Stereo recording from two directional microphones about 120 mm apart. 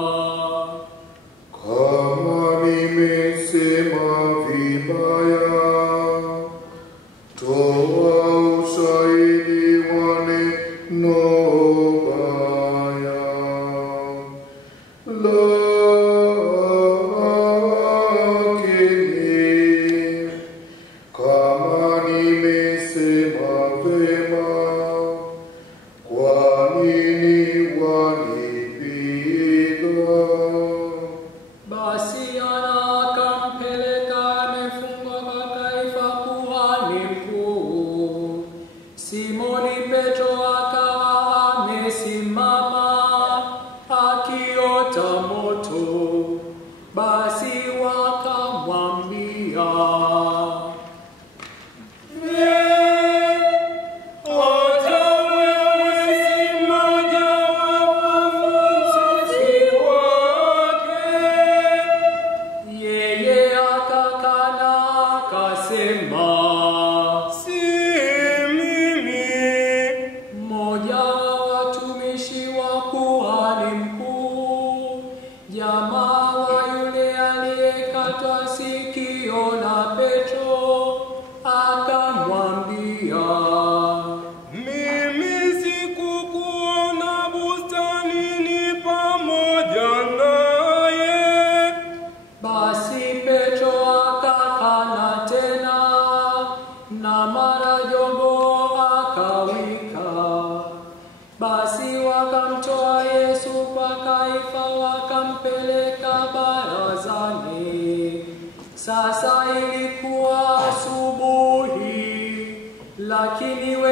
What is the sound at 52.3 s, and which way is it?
Choir, 15° left (ahead or behind).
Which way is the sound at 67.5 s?
10° left (ahead or behind).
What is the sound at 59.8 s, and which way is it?
Chant, 10° left (ahead or behind).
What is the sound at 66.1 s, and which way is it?
Mantra, 30° left (ahead or behind).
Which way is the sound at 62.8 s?
30° left (ahead or behind).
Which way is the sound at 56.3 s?
10° left (ahead or behind).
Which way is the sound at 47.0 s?
30° left (ahead or behind).